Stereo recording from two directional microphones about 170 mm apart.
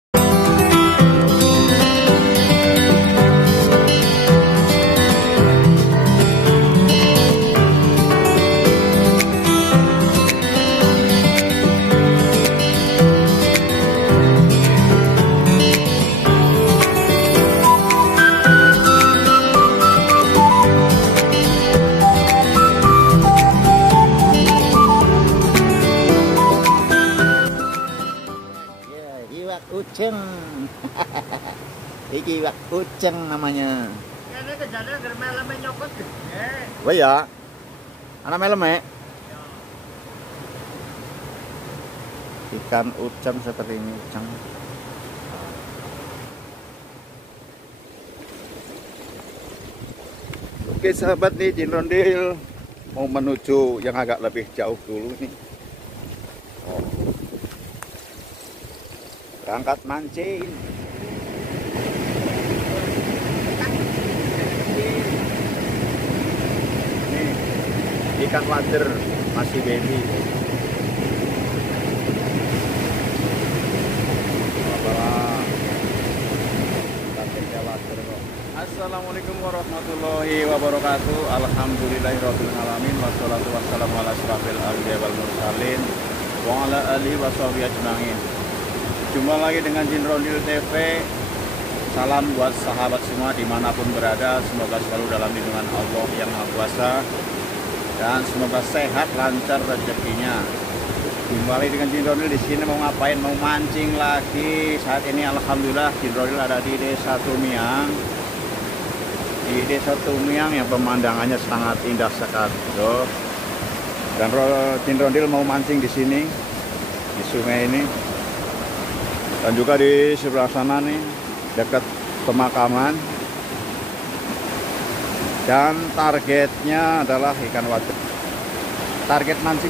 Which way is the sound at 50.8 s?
Centre (ahead or behind).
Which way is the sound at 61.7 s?
55° right (ahead or behind).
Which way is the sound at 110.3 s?
Centre (ahead or behind).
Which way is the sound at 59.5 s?
Centre (ahead or behind).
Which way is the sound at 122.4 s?
Centre (ahead or behind).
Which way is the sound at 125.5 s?
Centre (ahead or behind).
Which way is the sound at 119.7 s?
Centre (ahead or behind).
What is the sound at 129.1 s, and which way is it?
Speech, 5° right (ahead or behind).